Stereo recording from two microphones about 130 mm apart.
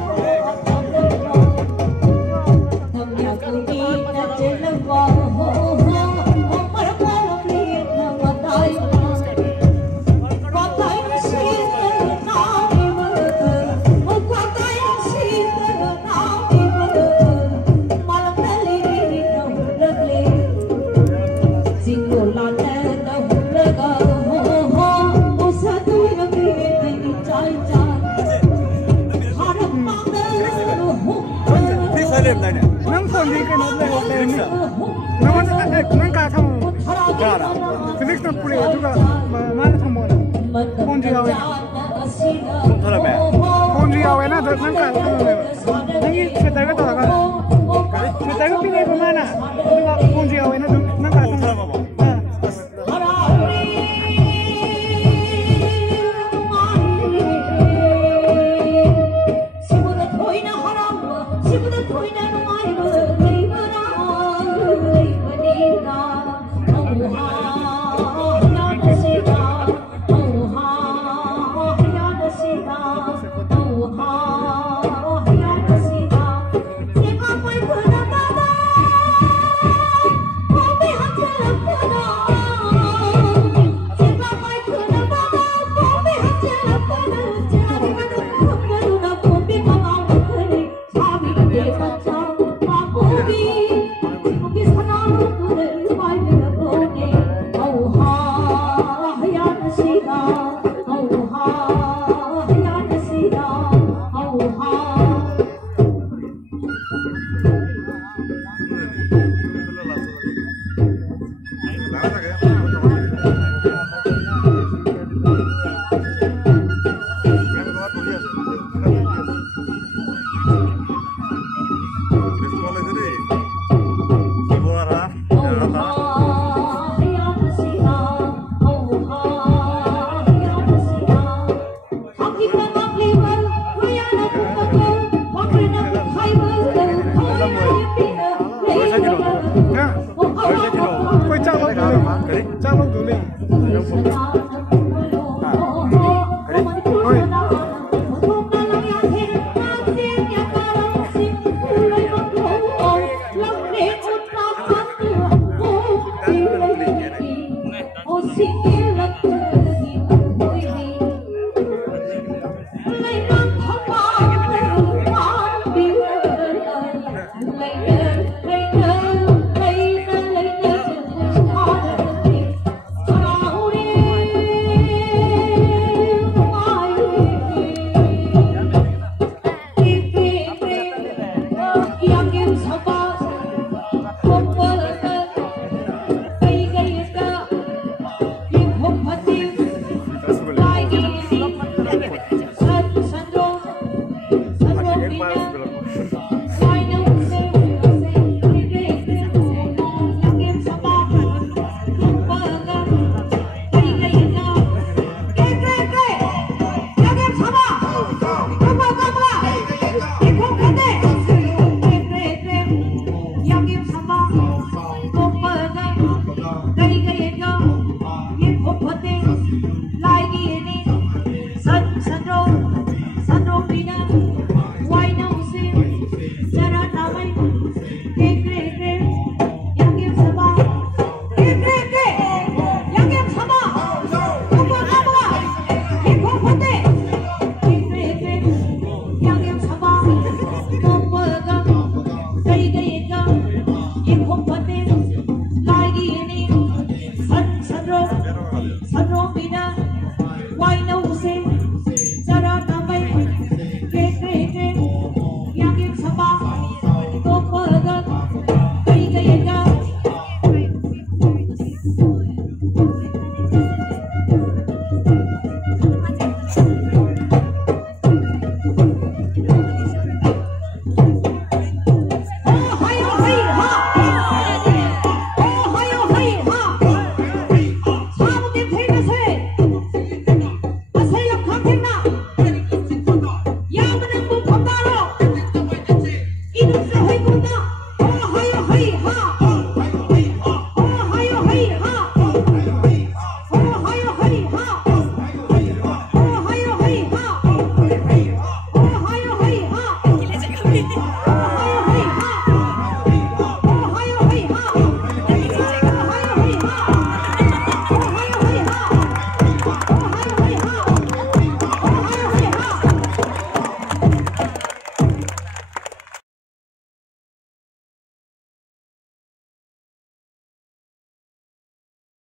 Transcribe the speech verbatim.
nang phone ni kan le le ni nang nang ka tham gara felix na puri tu ka ma na tham mo phone ji awe thora me phone ji awe na nang ka tham me nang ni cheta ka to ka cheta ka pine ko mana phone ji awe na nang ka tham mo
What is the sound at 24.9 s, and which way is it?
Music, 30° left (ahead or behind).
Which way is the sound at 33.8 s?
35° left (ahead or behind).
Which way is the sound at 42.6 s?
40° left (ahead or behind).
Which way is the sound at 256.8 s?
45° left (ahead or behind).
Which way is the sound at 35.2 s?
30° left (ahead or behind).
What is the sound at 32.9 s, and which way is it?
Music, 25° left (ahead or behind).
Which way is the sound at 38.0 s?
25° left (ahead or behind).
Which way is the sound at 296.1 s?
50° left (ahead or behind).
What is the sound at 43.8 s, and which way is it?
Music, centre (ahead or behind).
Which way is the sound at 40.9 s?
25° left (ahead or behind).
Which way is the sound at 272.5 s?
40° left (ahead or behind).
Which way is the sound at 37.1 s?
40° left (ahead or behind).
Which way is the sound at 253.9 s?
40° left (ahead or behind).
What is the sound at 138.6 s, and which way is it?
Chatter, 45° left (ahead or behind).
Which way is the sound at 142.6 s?
20° left (ahead or behind).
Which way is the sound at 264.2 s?
45° left (ahead or behind).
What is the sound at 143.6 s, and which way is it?
Music, 45° left (ahead or behind).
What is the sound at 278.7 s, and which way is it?
Music, 50° left (ahead or behind).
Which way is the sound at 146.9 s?
15° left (ahead or behind).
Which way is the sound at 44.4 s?
20° left (ahead or behind).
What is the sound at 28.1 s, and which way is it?
Music, 50° left (ahead or behind).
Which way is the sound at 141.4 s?
20° left (ahead or behind).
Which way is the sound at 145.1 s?
40° left (ahead or behind).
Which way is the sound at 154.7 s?
5° left (ahead or behind).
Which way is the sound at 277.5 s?
45° left (ahead or behind).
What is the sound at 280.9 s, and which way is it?
Music, 45° left (ahead or behind).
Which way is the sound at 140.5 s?
35° left (ahead or behind).